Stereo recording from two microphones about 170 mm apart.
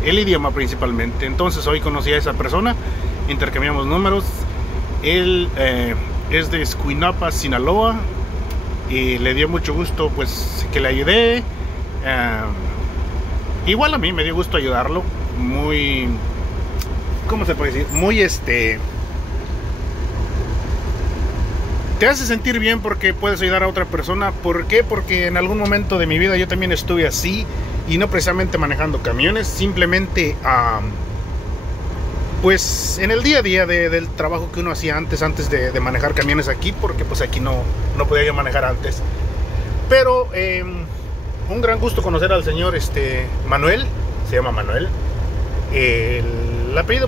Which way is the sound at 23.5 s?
Centre (ahead or behind).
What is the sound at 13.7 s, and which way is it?
Speech, centre (ahead or behind).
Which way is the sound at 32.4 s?
5° right (ahead or behind).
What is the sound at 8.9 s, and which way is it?
Speech, centre (ahead or behind).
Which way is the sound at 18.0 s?
5° right (ahead or behind).